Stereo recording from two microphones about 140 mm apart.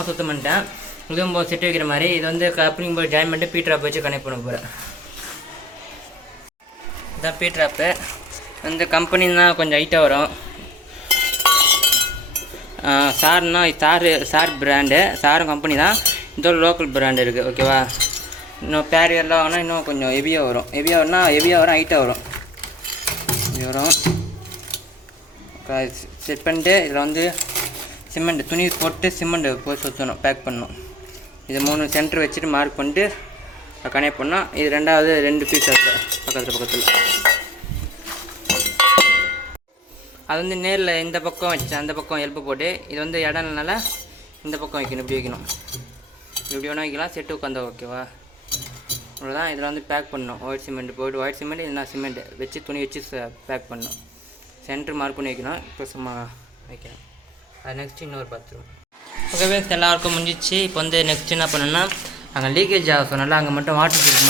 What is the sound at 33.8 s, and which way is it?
A man's voice, centre (ahead or behind).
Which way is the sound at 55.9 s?
25° right (ahead or behind).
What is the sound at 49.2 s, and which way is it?
Speech, 15° right (ahead or behind).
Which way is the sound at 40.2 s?
10° right (ahead or behind).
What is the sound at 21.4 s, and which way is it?
Speech, 20° left (ahead or behind).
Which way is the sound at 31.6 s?
10° left (ahead or behind).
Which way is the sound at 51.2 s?
20° right (ahead or behind).